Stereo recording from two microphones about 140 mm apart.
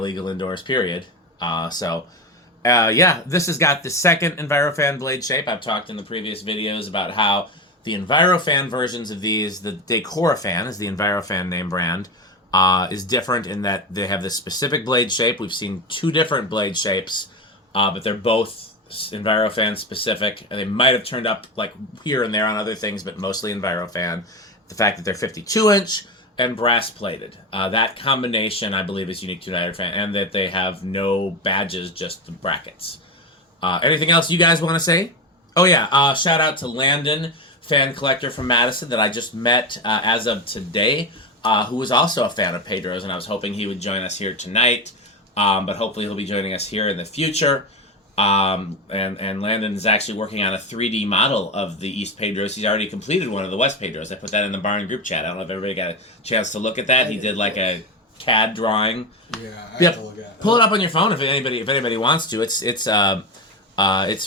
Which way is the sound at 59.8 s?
25° left (ahead or behind).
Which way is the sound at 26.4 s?
40° left (ahead or behind).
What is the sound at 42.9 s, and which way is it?
Speech, 35° left (ahead or behind).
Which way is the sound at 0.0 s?
30° left (ahead or behind).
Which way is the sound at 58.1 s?
40° left (ahead or behind).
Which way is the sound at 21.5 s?
35° left (ahead or behind).